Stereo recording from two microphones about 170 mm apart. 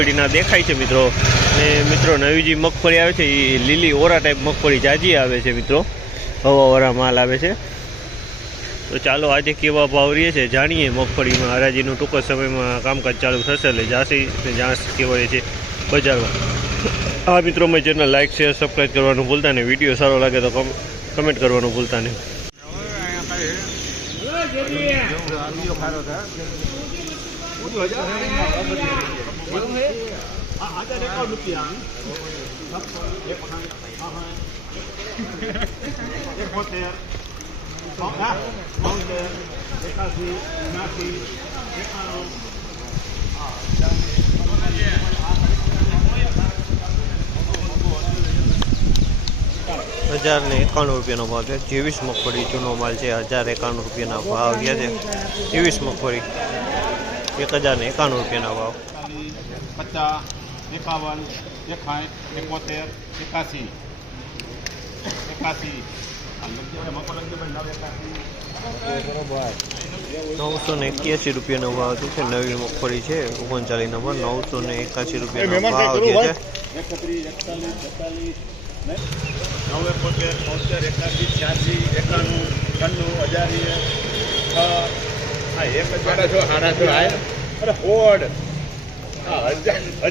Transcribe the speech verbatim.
મગફળીના દેખાય છે મિત્રો ને મિત્રો નવી જે મગફળી આવે છે એ લીલી ઓરા ટાઈપ મગફળી જાજી આવે છે મિત્રો, હવાવાળા માલ આવે છે। તો ચાલો આજે કેવા ભાવ રહે છે જાણીએ। મગફળીમાં હરાજીનું ટૂંક સમયમાં કામકાજ ચાલુ થશે એટલે જાસી ને જાંચ કેવા રહે છે બજારમાં। આ મિત્રો મેં ચેનલ લાઇક શેર સબસ્ક્રાઈબ કરવાનું ભૂલતા નહીં, વિડીયો સારો લાગે તો કમેન્ટ કરવાનું ભૂલતા નહીં। हज़ार ने एकाणु रुपया भाव है। तेवीस मगफड़ी जूनो माल है, हज़ार एकाणु रुपया भाव दिया है। तेवीस मगफड़ी एक हज़ार ने एकाणु रुपया भाव। पचास एकावन एकाठ एकोतेर एकासी एकासी नौ सौ ने एक्यासी रुपया भाव है। नवी मगफड़ी है ओगणचालीस नंबर नौ सौ ने एकासी रुपया भाव दिया है। नवे पोतेर बोतेर एकासी छियासी एकाणु छन्नु हज़ार एक हज़ार जो हाड़ा जो आए अरे होड़ हाँ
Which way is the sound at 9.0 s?
5° left (ahead or behind).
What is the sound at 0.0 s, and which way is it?
Speech, 5° left (ahead or behind).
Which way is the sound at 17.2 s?
5° left (ahead or behind).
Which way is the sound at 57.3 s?
Centre (ahead or behind).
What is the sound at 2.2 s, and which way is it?
Speech, 5° right (ahead or behind).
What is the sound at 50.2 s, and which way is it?
Speech, centre (ahead or behind).